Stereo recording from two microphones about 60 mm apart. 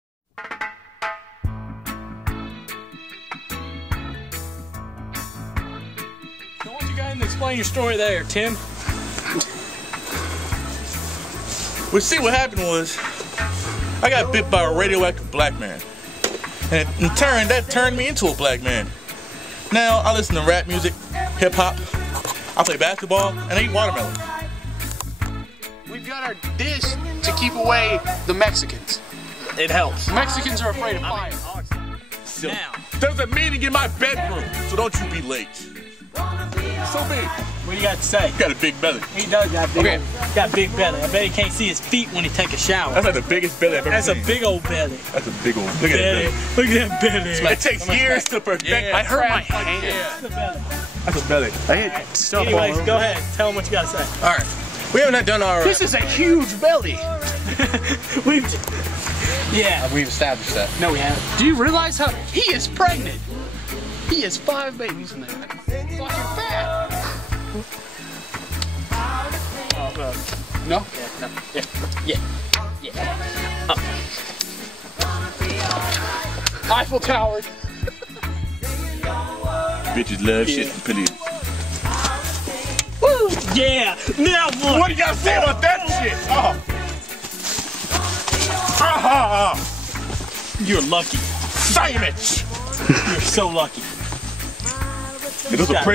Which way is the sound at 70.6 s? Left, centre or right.
Centre.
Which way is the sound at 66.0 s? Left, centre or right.
Centre.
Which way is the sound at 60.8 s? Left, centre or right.
Right.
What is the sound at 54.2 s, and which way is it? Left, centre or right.
Speech, centre.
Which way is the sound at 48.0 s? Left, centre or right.
Centre.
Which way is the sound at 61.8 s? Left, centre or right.
Centre.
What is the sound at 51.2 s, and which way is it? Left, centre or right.
Speech, right.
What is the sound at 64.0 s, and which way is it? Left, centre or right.
Speech, centre.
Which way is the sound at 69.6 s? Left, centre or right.
Centre.